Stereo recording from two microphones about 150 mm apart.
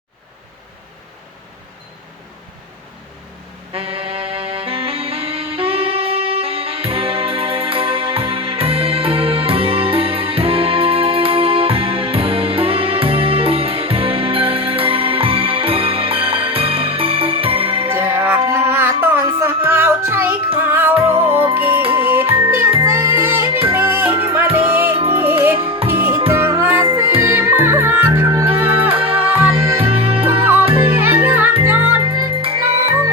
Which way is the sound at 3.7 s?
40° right (ahead or behind).